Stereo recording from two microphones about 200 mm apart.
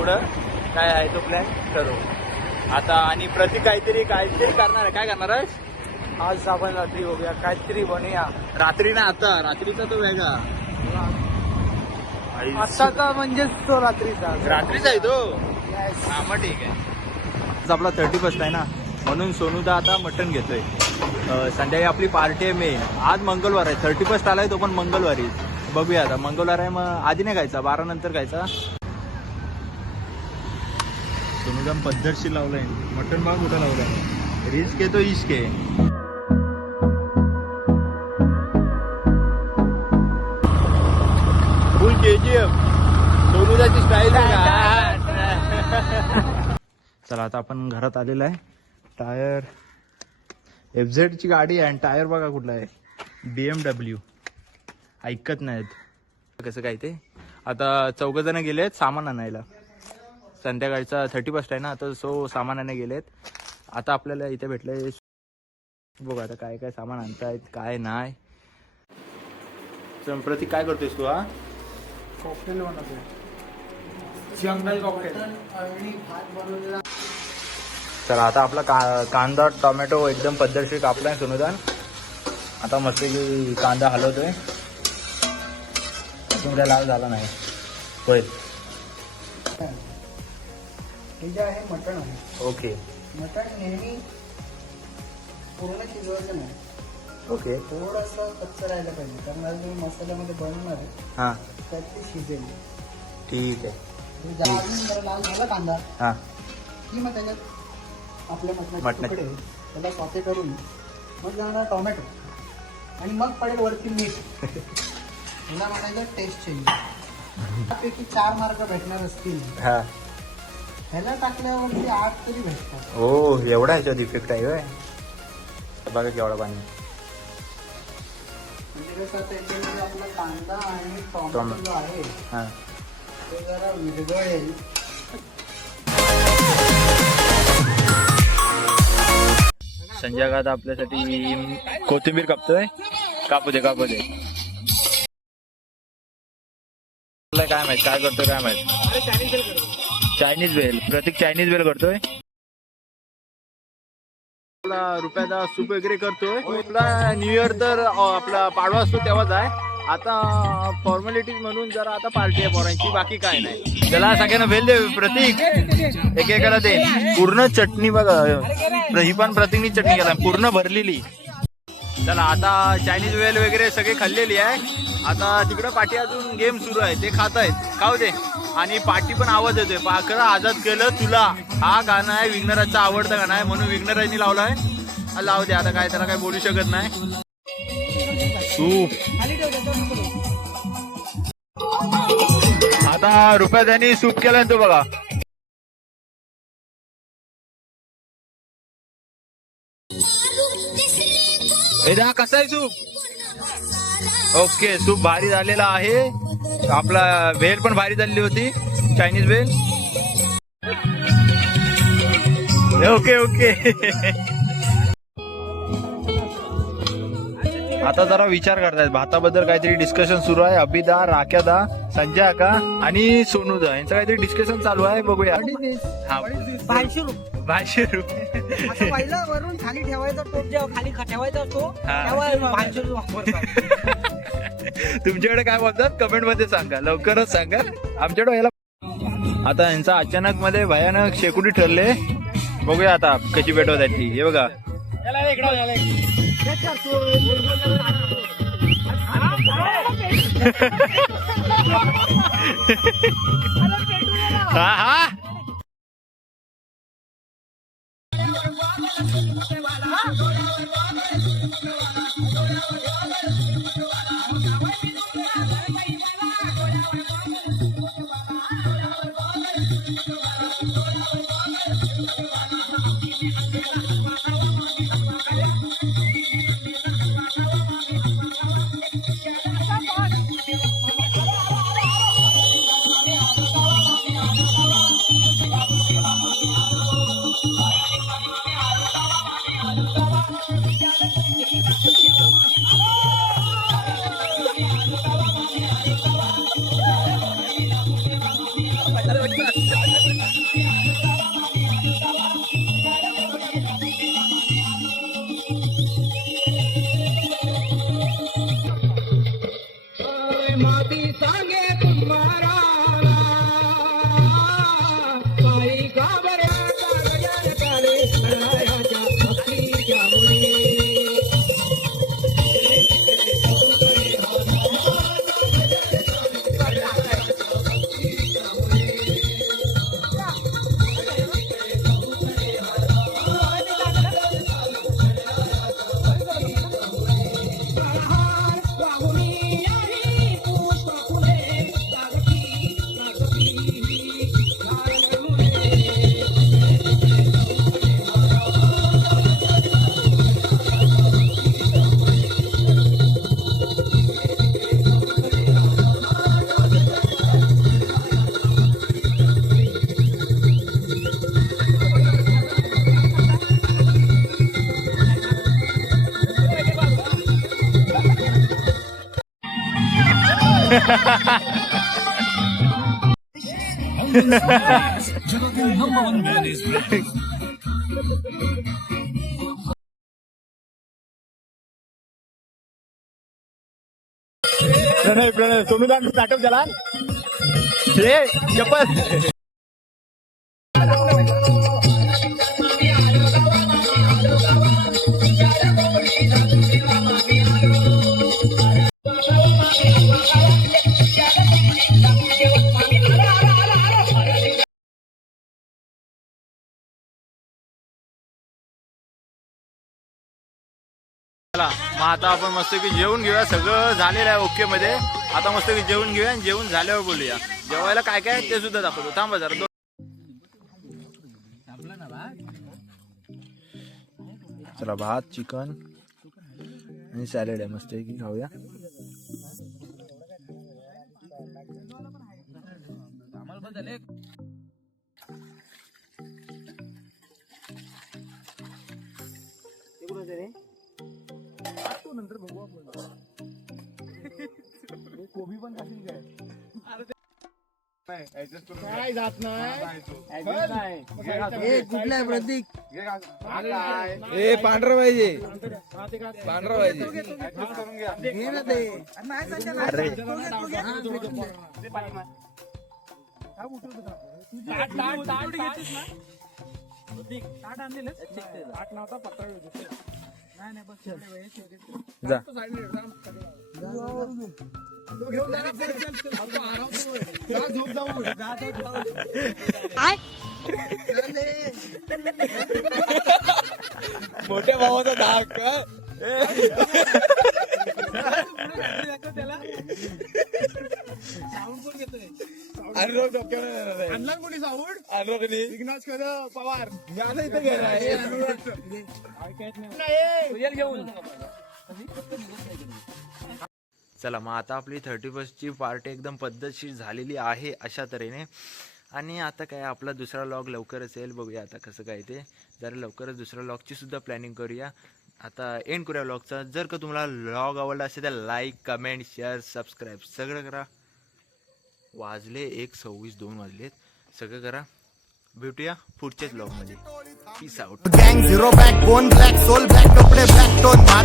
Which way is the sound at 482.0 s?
55° right (ahead or behind).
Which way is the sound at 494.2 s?
60° right (ahead or behind).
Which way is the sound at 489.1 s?
55° right (ahead or behind).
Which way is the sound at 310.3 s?
60° right (ahead or behind).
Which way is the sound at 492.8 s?
45° right (ahead or behind).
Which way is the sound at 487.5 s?
45° right (ahead or behind).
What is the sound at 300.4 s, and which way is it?
Music, 35° right (ahead or behind).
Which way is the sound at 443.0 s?
15° right (ahead or behind).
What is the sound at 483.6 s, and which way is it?
Snicker, 55° right (ahead or behind).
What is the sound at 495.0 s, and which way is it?
Speech, 40° right (ahead or behind).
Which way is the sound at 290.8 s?
35° right (ahead or behind).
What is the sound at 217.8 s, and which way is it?
A man's voice, 20° right (ahead or behind).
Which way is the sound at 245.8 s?
30° right (ahead or behind).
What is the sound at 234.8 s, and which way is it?
Speech, 35° right (ahead or behind).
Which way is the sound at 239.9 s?
15° right (ahead or behind).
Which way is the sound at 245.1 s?
35° left (ahead or behind).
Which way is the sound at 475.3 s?
55° right (ahead or behind).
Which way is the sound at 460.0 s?
35° right (ahead or behind).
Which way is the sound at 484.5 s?
30° right (ahead or behind).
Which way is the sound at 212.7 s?
10° left (ahead or behind).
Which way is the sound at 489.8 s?
45° right (ahead or behind).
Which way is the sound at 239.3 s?
30° right (ahead or behind).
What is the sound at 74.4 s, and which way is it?
Speech, 10° right (ahead or behind).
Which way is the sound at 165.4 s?
55° left (ahead or behind).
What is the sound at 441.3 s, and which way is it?
Music, 5° right (ahead or behind).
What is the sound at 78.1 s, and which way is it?
Speech, 15° right (ahead or behind).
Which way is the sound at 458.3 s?
55° left (ahead or behind).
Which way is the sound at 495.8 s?
55° right (ahead or behind).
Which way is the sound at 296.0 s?
35° right (ahead or behind).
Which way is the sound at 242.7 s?
5° right (ahead or behind).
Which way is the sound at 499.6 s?
35° right (ahead or behind).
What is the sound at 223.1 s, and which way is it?
A man's voice, 30° right (ahead or behind).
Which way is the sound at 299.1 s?
55° right (ahead or behind).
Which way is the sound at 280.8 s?
30° right (ahead or behind).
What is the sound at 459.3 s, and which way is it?
Speech, 10° right (ahead or behind).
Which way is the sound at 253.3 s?
35° right (ahead or behind).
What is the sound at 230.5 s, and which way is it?
Speech, centre (ahead or behind).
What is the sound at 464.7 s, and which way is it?
Speech, 35° right (ahead or behind).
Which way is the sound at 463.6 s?
10° right (ahead or behind).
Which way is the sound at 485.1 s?
35° right (ahead or behind).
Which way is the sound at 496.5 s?
35° right (ahead or behind).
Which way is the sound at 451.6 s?
55° left (ahead or behind).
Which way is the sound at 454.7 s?
55° right (ahead or behind).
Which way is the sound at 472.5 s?
55° right (ahead or behind).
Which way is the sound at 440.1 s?
Centre (ahead or behind).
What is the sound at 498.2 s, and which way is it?
Speech, 55° left (ahead or behind).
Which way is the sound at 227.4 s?
Centre (ahead or behind).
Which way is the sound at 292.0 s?
30° right (ahead or behind).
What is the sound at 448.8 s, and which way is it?
Speech, 40° right (ahead or behind).